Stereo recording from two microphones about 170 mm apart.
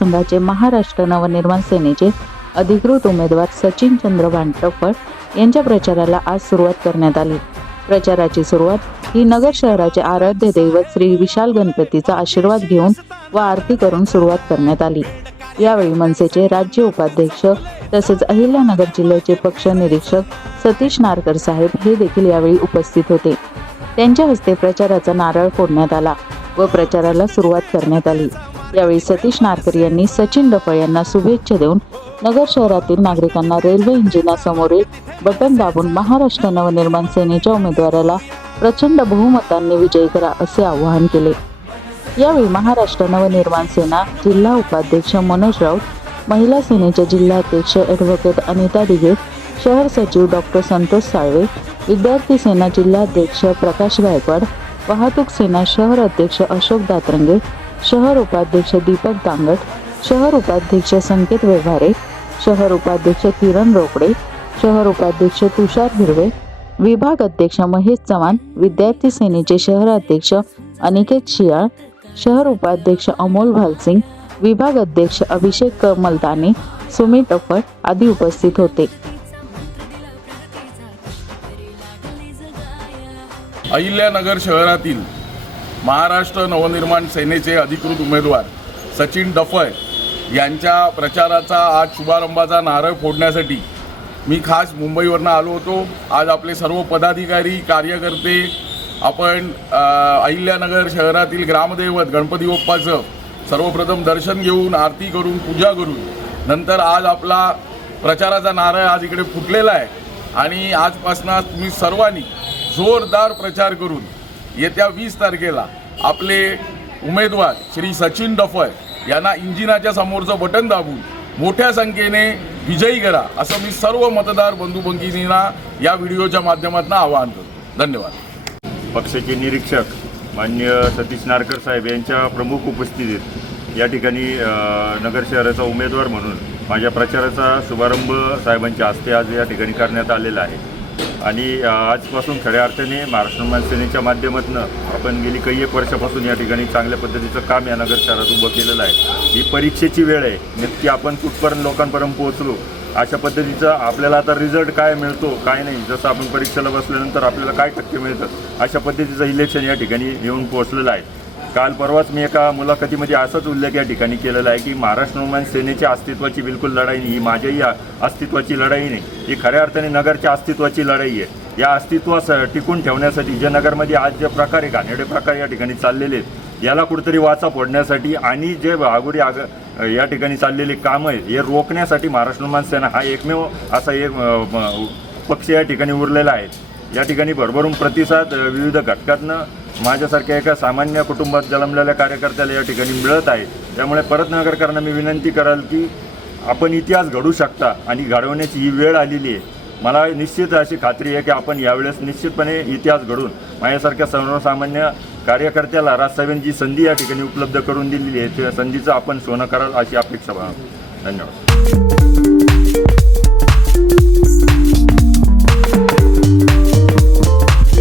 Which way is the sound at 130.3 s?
10° right (ahead or behind).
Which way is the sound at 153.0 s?
15° right (ahead or behind).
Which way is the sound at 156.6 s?
15° right (ahead or behind).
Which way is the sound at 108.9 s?
15° right (ahead or behind).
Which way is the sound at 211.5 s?
Centre (ahead or behind).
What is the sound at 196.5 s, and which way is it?
A man's voice, 10° right (ahead or behind).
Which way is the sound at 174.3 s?
15° right (ahead or behind).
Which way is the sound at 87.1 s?
10° right (ahead or behind).